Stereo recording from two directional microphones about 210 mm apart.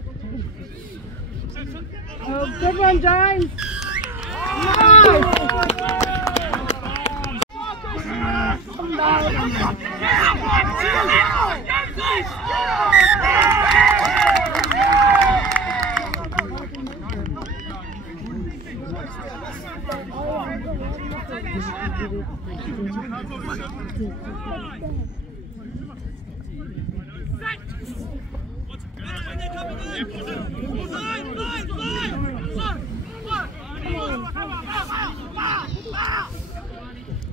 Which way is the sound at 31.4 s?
Centre (ahead or behind).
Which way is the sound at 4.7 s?
35° left (ahead or behind).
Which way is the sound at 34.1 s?
20° right (ahead or behind).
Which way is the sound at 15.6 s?
5° left (ahead or behind).